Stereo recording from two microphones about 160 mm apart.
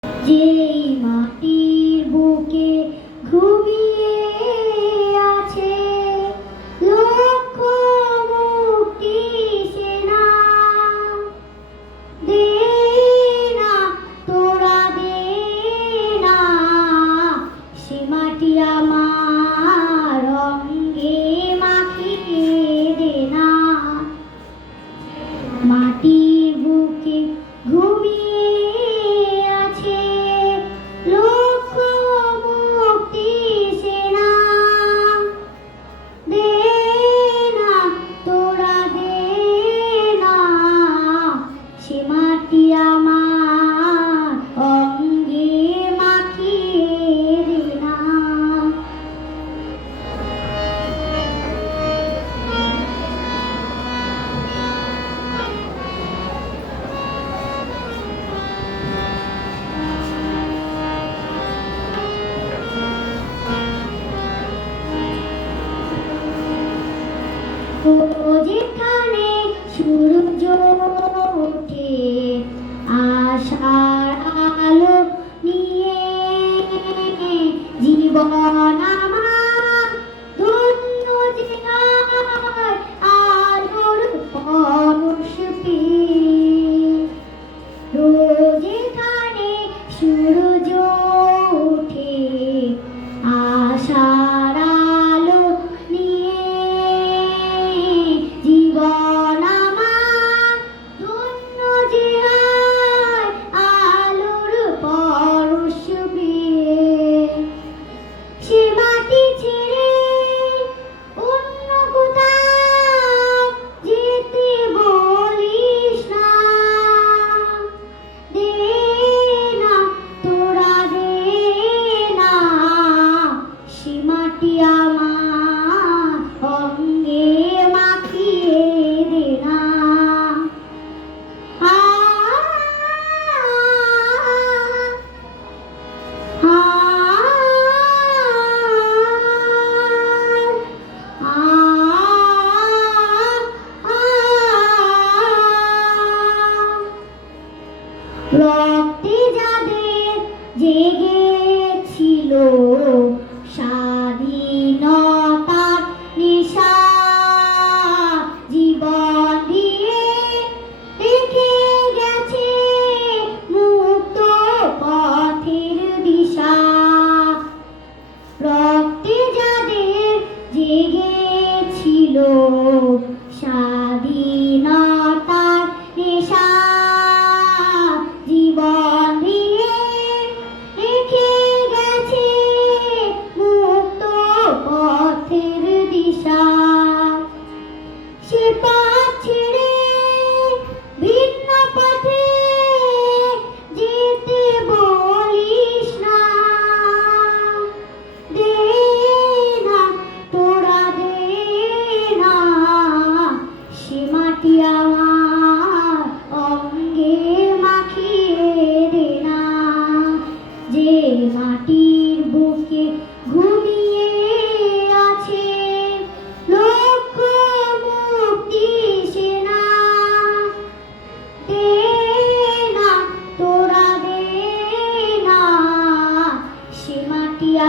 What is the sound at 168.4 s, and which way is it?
Child singing, 45° left (ahead or behind).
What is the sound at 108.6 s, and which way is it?
Child singing, 45° left (ahead or behind).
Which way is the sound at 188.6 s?
45° left (ahead or behind).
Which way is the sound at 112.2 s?
45° left (ahead or behind).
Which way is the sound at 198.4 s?
45° left (ahead or behind).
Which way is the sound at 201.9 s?
45° left (ahead or behind).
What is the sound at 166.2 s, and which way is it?
Child singing, 45° left (ahead or behind).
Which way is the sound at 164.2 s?
45° left (ahead or behind).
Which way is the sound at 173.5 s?
45° left (ahead or behind).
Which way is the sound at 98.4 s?
45° left (ahead or behind).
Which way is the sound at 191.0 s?
45° left (ahead or behind).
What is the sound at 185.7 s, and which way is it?
Child singing, 45° left (ahead or behind).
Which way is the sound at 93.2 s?
45° left (ahead or behind).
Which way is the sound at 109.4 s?
45° left (ahead or behind).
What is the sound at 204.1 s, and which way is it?
Child singing, 45° left (ahead or behind).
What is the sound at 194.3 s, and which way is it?
Child singing, 45° left (ahead or behind).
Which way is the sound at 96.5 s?
45° left (ahead or behind).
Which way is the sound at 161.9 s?
45° left (ahead or behind).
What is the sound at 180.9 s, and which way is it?
Child singing, 45° left (ahead or behind).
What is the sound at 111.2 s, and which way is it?
Child singing, 45° left (ahead or behind).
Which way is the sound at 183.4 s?
45° left (ahead or behind).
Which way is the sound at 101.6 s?
45° left (ahead or behind).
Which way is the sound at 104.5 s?
45° left (ahead or behind).